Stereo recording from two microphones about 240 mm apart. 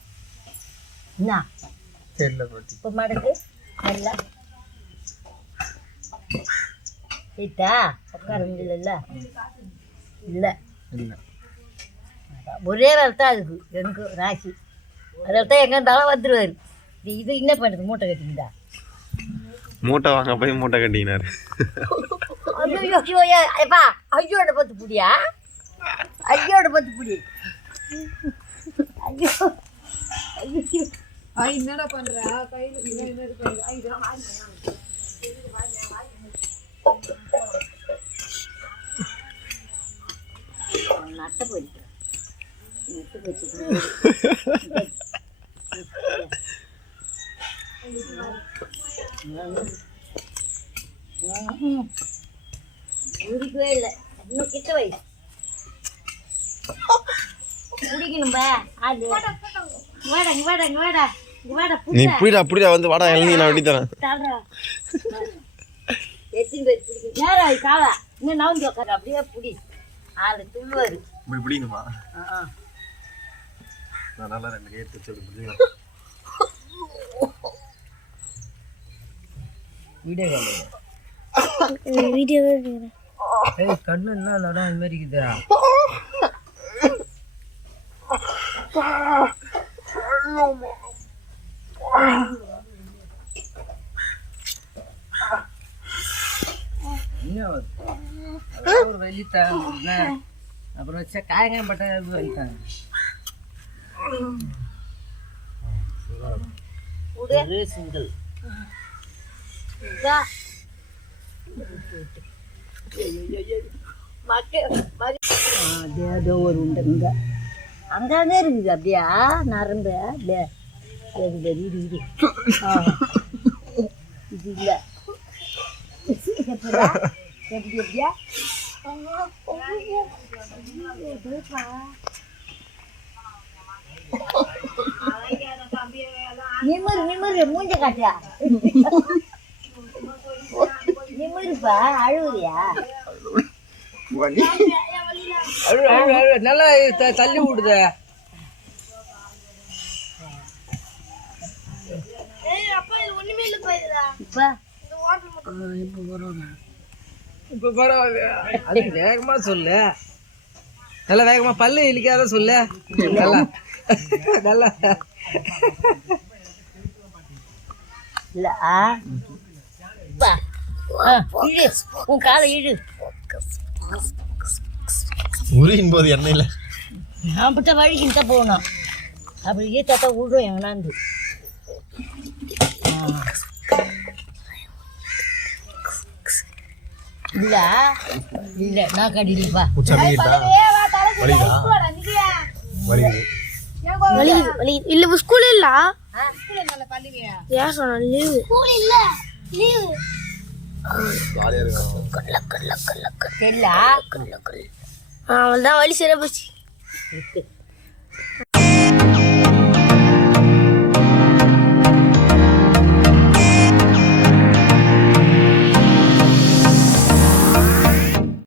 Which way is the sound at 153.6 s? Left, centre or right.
Left.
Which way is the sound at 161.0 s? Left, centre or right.
Centre.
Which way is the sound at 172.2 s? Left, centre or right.
Right.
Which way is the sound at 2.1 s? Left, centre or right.
Right.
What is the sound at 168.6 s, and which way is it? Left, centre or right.
Speech, centre.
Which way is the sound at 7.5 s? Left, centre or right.
Centre.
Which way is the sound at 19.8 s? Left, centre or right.
Centre.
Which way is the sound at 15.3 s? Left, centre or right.
Centre.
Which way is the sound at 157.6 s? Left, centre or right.
Centre.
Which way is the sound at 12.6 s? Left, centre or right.
Centre.